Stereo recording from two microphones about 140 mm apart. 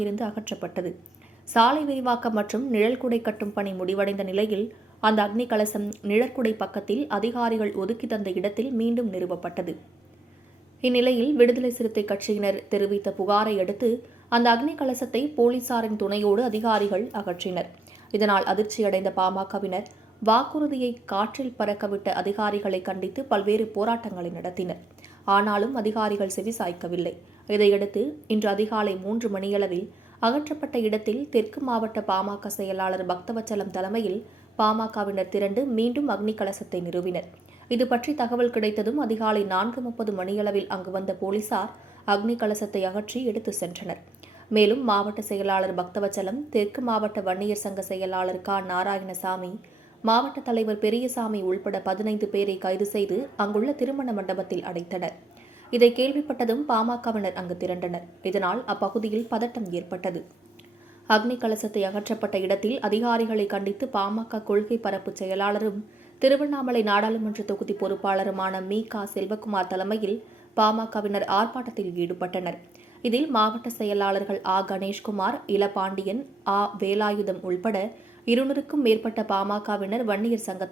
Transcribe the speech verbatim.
இருந்து அகற்றப்பட்டது. சாலை விரிவாக்கம் மற்றும் நிழல்குடை கட்டும் பணி முடிவடைந்த நிலையில் அந்த அக்னி கலசம் நிழற்குடை பக்கத்தில் அதிகாரிகள் ஒதுக்கி தந்த இடத்தில் மீண்டும் நிறுவப்பட்டது. இந்நிலையில் விடுதலை சிறுத்தை கட்சியினர் தெரிவித்த புகாரை அடுத்து அந்த அக்னி கலசத்தை போலீசாரின் துணையோடு அதிகாரிகள் அகற்றினர். இதனால் அதிர்ச்சியடைந்த பாமகவினர் வாக்குறுதியை காற்றில் பறக்கவிட்ட அதிகாரிகளை கண்டித்து பல்வேறு போராட்டங்களை நடத்தினர். ஆனாலும் அதிகாரிகள் செவிசாய்க்கவில்லை. இதையடுத்து இன்று அதிகாலை மூன்று மணியளவில் அகற்றப்பட்ட இடத்தில் தெற்கு மாவட்ட பாமக செயலாளர் பக்தவச்சலம் தலைமையில் பாமகவினர் திரண்டு மீண்டும் அக்னி கலசத்தை நிறுவினர். இது பற்றி தகவல் கிடைத்ததும் அதிகாலை நான்கு முப்பது மணியளவில் அங்கு வந்த போலீசார் அக்னி கலசத்தை அகற்றி எடுத்து சென்றனர். மேலும் மாவட்ட செயலாளர் பக்தவச்சலம், தெற்கு மாவட்ட வன்னியர் சங்க செயலாளர் க நாராயணசாமி, மாவட்ட தலைவர் பெரியசாமி உள்பட பதினைந்து பேரை கைது செய்து அங்குள்ள திருமண மண்டபத்தில் அடைத்தனர். இதை கேள்விப்பட்டதும் பாமகவினர் அங்கு திரண்டனர். இதனால் அப்பகுதியில் பதட்டம் ஏற்பட்டது. அக்னி கலசத்தை அகற்றப்பட்ட இடத்தில் அதிகாரிகளை கண்டித்து பாமக கொள்கை பரப்பு செயலாளரும் திருவண்ணாமலை நாடாளுமன்ற தொகுதி பொறுப்பாளருமான மீ கா செல்வகுமார் தலைமையில் பாமகவினர் ஆர்ப்பாட்டத்தில் ஈடுபட்டனர். இதில் மாவட்ட செயலாளர்கள் ஆ கணேஷ்குமார், இளபாண்டியன், ஆ வேலாயுதம் உள்பட இருநூறுக்கும் மேற்பட்ட பாமகவினர் வன்னியர் சங்க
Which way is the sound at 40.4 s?
15° right (ahead or behind).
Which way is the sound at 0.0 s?
10° right (ahead or behind).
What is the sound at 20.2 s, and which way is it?
A woman's voice, 10° right (ahead or behind).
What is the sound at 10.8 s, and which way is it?
A woman's voice, 10° right (ahead or behind).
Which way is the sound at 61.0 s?
10° right (ahead or behind).